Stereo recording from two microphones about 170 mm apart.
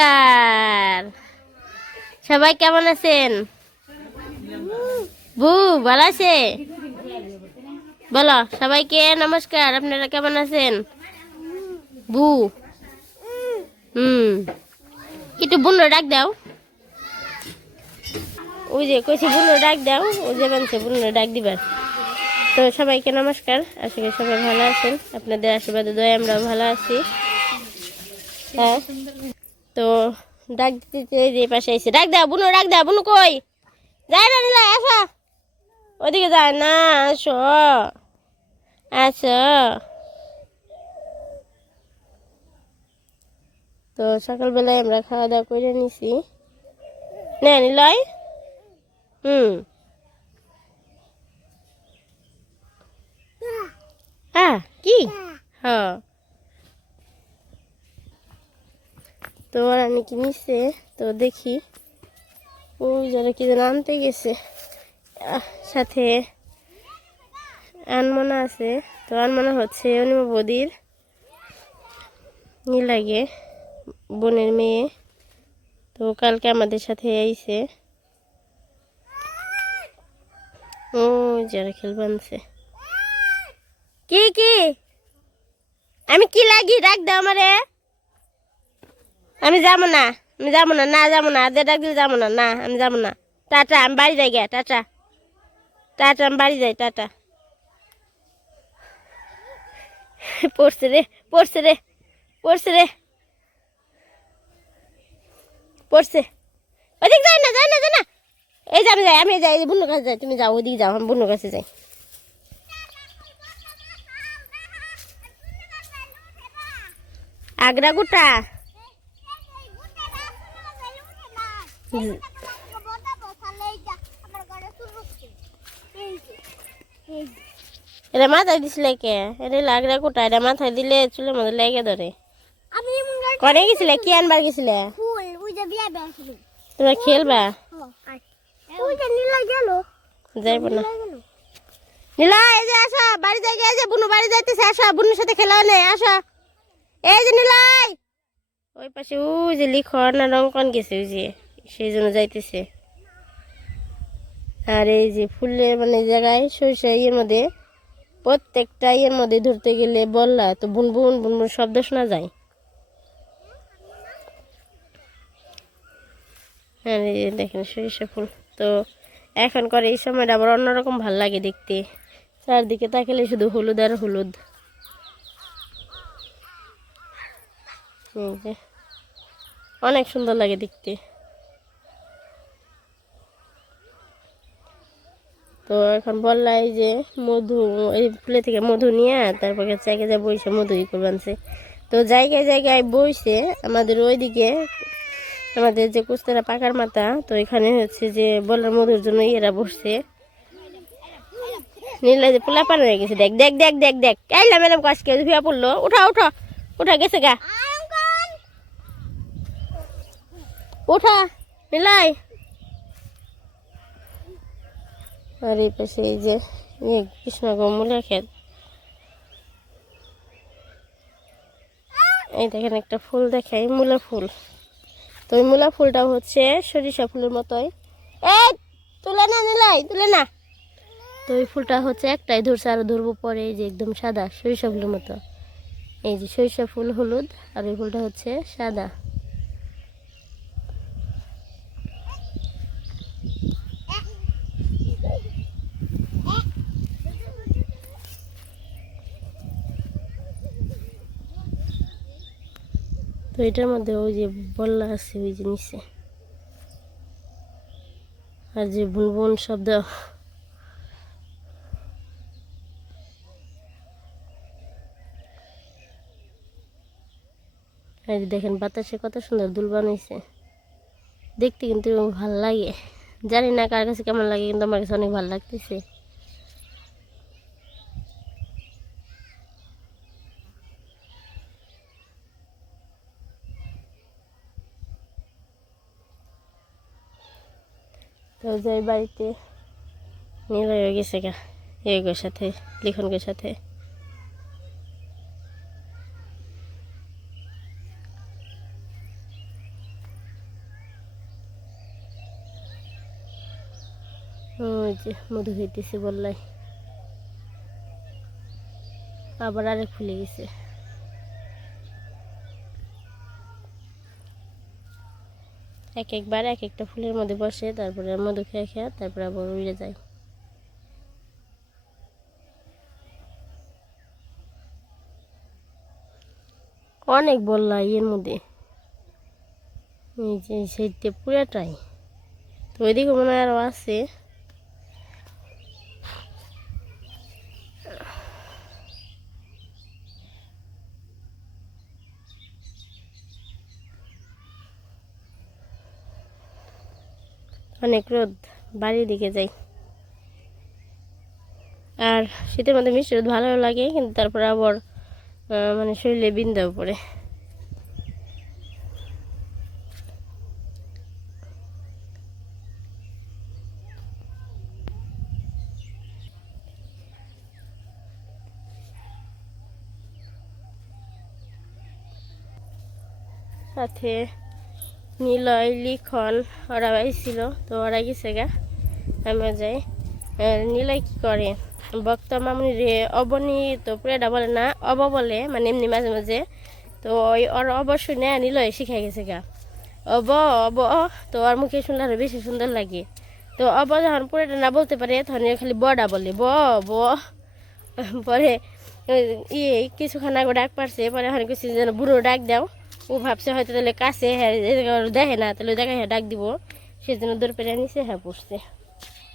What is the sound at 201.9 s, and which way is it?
A woman's voice, 5° left (ahead or behind).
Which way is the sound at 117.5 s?
10° left (ahead or behind).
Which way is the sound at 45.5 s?
20° left (ahead or behind).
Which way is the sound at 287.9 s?
15° left (ahead or behind).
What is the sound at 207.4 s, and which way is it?
A child's voice, 20° right (ahead or behind).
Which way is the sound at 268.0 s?
5° right (ahead or behind).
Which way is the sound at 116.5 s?
15° left (ahead or behind).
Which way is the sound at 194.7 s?
55° left (ahead or behind).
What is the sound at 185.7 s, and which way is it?
Speech, 15° left (ahead or behind).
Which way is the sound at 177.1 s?
75° left (ahead or behind).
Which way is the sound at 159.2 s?
20° left (ahead or behind).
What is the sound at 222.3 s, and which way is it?
A woman's voice, 10° left (ahead or behind).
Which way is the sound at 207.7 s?
10° right (ahead or behind).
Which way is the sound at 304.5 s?
10° right (ahead or behind).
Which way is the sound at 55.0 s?
10° right (ahead or behind).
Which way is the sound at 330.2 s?
Centre (ahead or behind).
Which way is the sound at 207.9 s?
10° left (ahead or behind).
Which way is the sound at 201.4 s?
25° left (ahead or behind).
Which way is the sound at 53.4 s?
5° right (ahead or behind).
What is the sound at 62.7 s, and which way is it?
Speech, 25° left (ahead or behind).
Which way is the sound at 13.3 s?
5° left (ahead or behind).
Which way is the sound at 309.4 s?
10° right (ahead or behind).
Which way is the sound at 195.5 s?
15° left (ahead or behind).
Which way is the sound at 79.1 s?
80° right.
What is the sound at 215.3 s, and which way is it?
A woman's voice, 15° left (ahead or behind).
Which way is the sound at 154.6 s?
15° left (ahead or behind).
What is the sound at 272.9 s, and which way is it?
A woman's voice, centre (ahead or behind).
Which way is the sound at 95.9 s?
5° left (ahead or behind).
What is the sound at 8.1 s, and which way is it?
A child's voice, centre (ahead or behind).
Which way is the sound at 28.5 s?
25° right (ahead or behind).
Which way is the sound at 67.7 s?
5° left (ahead or behind).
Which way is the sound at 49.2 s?
10° left (ahead or behind).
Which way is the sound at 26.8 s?
45° left (ahead or behind).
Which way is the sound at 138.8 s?
5° left (ahead or behind).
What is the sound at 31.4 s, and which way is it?
Speech, 5° left (ahead or behind).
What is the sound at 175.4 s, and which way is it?
Crow, 20° right (ahead or behind).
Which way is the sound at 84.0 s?
10° left (ahead or behind).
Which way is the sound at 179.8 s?
Centre (ahead or behind).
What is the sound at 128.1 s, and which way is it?
A woman's voice, centre (ahead or behind).